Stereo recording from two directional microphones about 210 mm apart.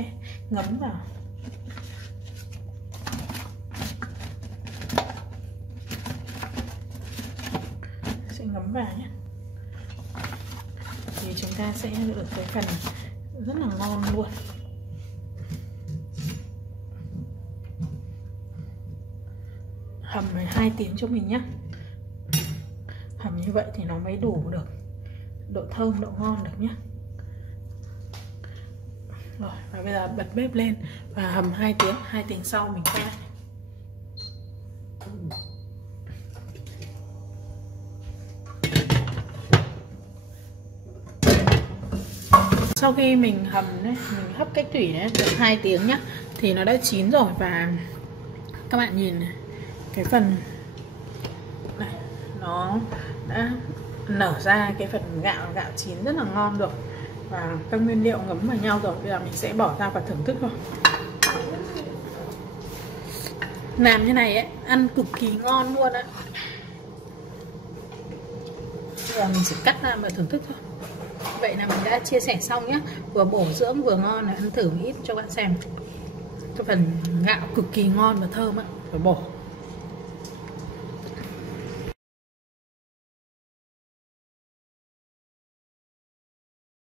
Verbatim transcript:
ngấm vào. Sẽ ngấm vào nhé. Thì chúng ta sẽ được cái phần rất là ngon luôn. Hầm hai tiếng cho mình nhé. Hầm như vậy thì nó mới đủ được độ thơm, độ ngon được nhé. Rồi, và bây giờ bật bếp lên và hầm hai tiếng, hai tiếng sau mình quay lại. Sau khi mình hầm đấy, mình hấp cách thủy đấy được hai tiếng nhá, thì nó đã chín rồi. Và các bạn nhìn này, cái phần này nó đã nở ra cái phần gạo, gạo chín rất là ngon rồi. Và các nguyên liệu ngấm vào nhau rồi. Bây giờ mình sẽ bỏ ra và thưởng thức thôi. Làm như này ấy, ăn cực kỳ ngon luôn á. Bây giờ mình sẽ cắt ra và thưởng thức thôi. Vậy là mình đã chia sẻ xong nhé. Vừa bổ dưỡng vừa ngon, này ăn thử một ít cho bạn xem. Cái phần gạo cực kỳ ngon và thơm á, phải bổ.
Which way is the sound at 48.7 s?
45° right (ahead or behind).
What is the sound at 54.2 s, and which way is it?
A woman's voice, centre (ahead or behind).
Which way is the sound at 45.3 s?
40° right (ahead or behind).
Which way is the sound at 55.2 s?
15° left (ahead or behind).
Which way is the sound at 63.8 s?
50° right (ahead or behind).